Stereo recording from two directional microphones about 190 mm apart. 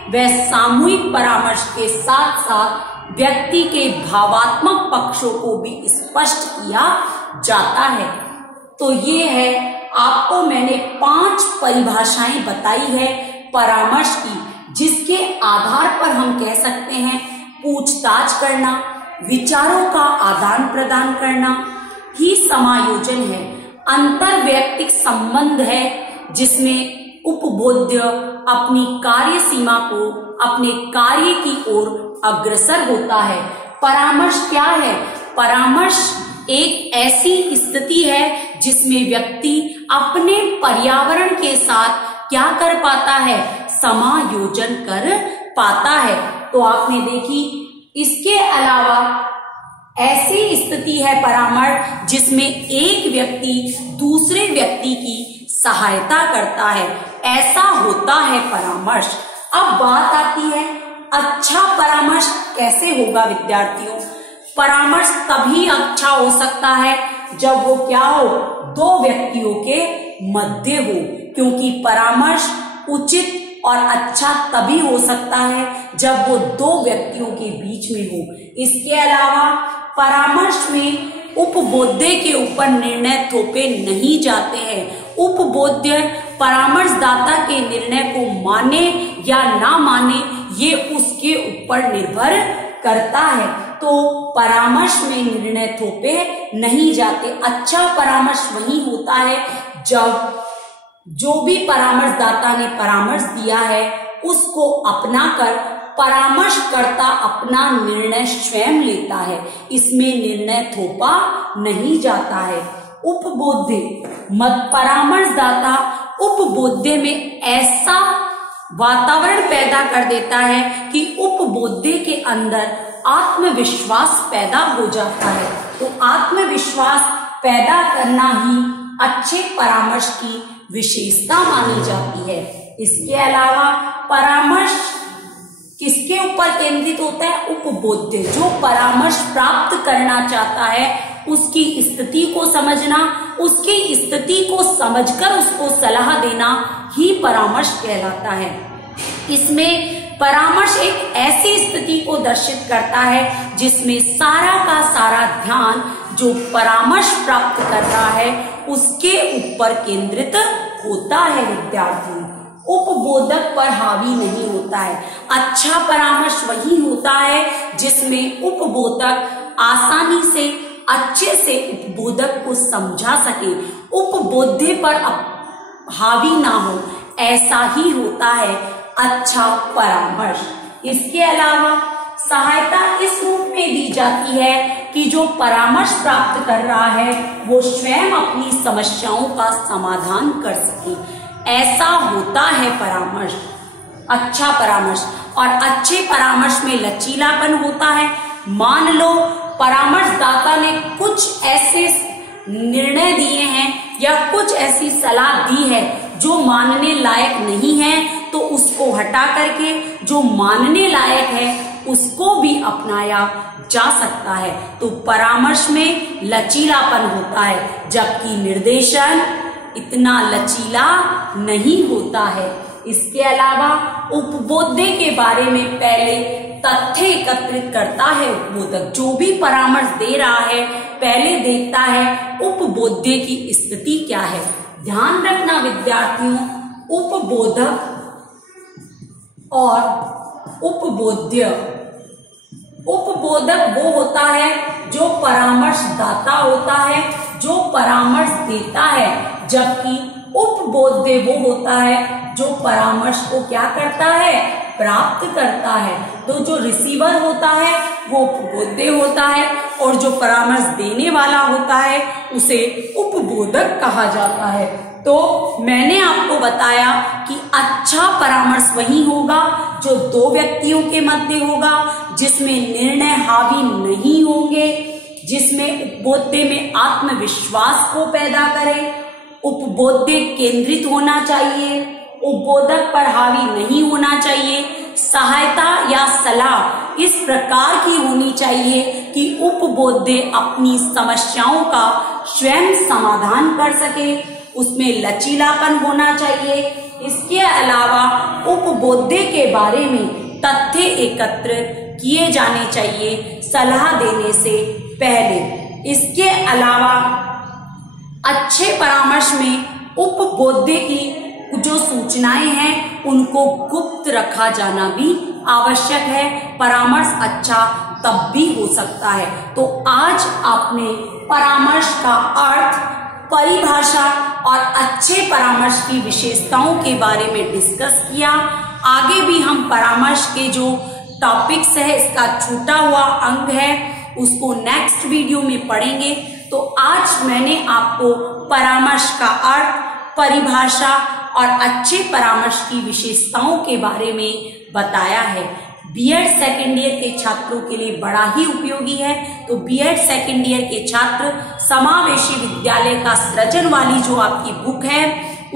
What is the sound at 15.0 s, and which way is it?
A woman's voice, 20° right (ahead or behind).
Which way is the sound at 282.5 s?
10° right (ahead or behind).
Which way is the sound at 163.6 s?
20° right (ahead or behind).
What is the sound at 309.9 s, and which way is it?
A woman's voice, 5° right (ahead or behind).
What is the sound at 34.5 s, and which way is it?
Music, 15° right (ahead or behind).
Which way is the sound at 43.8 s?
10° right (ahead or behind).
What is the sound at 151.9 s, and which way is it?
A woman's voice, 10° right (ahead or behind).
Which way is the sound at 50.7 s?
10° right (ahead or behind).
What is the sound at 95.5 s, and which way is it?
A woman's voice, 20° right (ahead or behind).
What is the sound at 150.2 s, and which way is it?
A woman's voice, 5° right (ahead or behind).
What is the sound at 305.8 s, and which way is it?
A woman's voice, centre (ahead or behind).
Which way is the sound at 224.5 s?
10° left (ahead or behind).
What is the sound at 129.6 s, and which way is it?
A woman's voice, 20° right (ahead or behind).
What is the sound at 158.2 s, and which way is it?
A woman's voice, 5° right (ahead or behind).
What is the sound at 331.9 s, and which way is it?
A woman's voice, centre (ahead or behind).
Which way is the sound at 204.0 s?
Centre (ahead or behind).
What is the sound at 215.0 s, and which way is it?
A woman's voice, 5° right (ahead or behind).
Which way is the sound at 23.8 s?
15° right (ahead or behind).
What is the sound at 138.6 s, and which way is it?
A woman's voice, 15° right (ahead or behind).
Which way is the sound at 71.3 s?
15° right (ahead or behind).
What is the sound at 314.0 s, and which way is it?
A woman's voice, centre (ahead or behind).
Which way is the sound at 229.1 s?
5° right (ahead or behind).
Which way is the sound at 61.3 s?
15° right (ahead or behind).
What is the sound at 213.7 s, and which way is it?
Speech, 5° right (ahead or behind).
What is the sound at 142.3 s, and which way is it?
A woman's voice, 10° right (ahead or behind).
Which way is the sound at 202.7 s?
15° left (ahead or behind).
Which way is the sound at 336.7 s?
10° right (ahead or behind).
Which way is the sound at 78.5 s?
15° right (ahead or behind).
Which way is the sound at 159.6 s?
5° right (ahead or behind).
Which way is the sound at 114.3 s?
15° right (ahead or behind).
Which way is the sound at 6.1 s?
15° right (ahead or behind).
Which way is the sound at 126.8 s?
20° right (ahead or behind).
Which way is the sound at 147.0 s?
5° right (ahead or behind).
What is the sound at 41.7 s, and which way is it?
A woman's voice, 5° right (ahead or behind).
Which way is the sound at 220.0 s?
Centre (ahead or behind).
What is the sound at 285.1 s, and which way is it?
A woman's voice, 5° right (ahead or behind).